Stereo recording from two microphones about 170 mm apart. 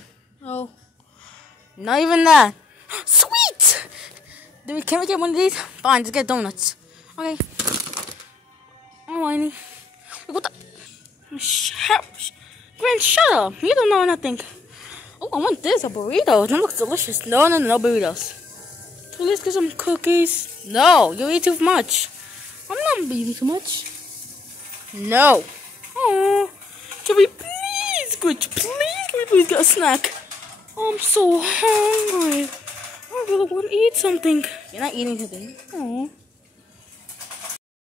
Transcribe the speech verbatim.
Oh, not even that. Sweet! Do we, can we get one of these? Fine, let's get donuts. Okay. Oh, Whiny. What the? Shut up. Grant, shut up. You don't know nothing. Oh, I want this, a burrito. That looks delicious. No, no, no, no burritos. So let's get some cookies. No, you eat too much. I'm not eating too much. No. Oh, can we please, Grinch, please, can we please get a snack? Oh, I'm so hungry. I really want to eat something. You're not eating something. Oh.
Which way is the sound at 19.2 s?
Centre (ahead or behind).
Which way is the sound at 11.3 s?
Centre (ahead or behind).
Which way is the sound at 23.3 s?
25° right (ahead or behind).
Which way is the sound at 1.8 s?
Centre (ahead or behind).